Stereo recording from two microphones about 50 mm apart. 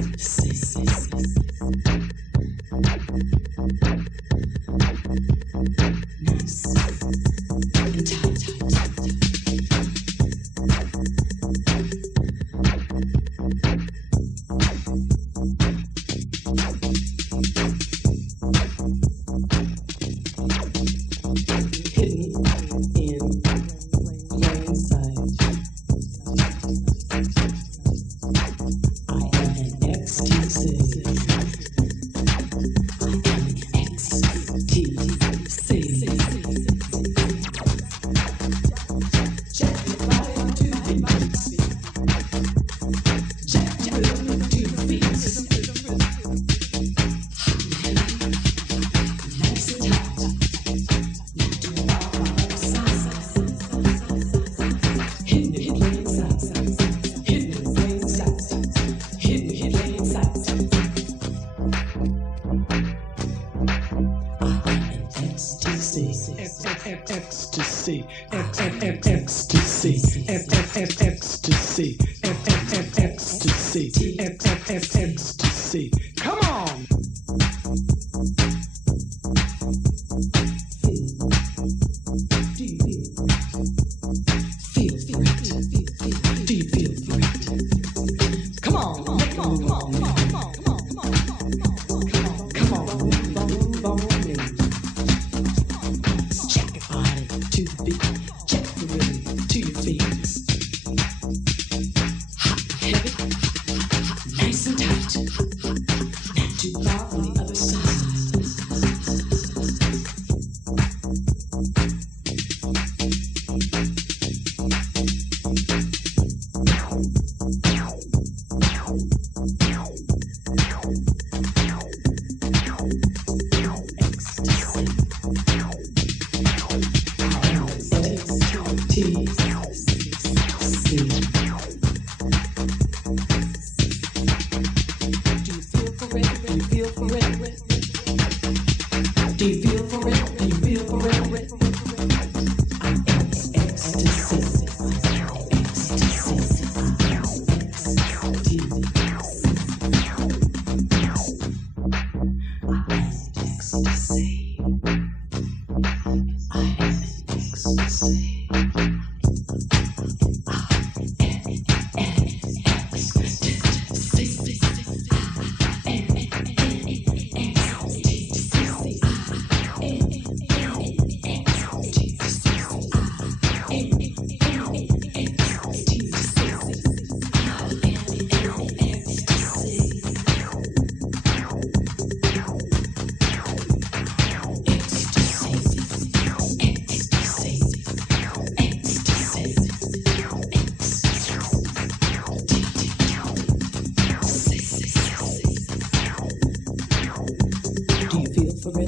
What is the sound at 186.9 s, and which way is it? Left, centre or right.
Music, right.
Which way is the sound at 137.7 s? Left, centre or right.
Centre.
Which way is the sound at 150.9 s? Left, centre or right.
Right.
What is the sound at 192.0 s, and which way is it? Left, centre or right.
Music, right.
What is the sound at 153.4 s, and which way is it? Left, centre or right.
Music, right.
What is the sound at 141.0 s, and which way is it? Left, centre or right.
Music, centre.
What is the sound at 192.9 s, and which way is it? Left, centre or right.
Music, centre.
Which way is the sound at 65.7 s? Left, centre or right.
Right.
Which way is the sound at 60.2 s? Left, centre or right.
Right.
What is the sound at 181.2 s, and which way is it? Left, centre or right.
Music, right.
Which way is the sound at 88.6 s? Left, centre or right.
Centre.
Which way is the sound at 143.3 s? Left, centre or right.
Right.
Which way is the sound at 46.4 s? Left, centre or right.
Right.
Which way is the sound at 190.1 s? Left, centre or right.
Centre.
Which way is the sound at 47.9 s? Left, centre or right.
Centre.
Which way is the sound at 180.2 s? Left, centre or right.
Centre.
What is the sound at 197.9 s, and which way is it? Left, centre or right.
Music, centre.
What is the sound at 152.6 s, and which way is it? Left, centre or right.
Music, centre.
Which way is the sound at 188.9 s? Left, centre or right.
Right.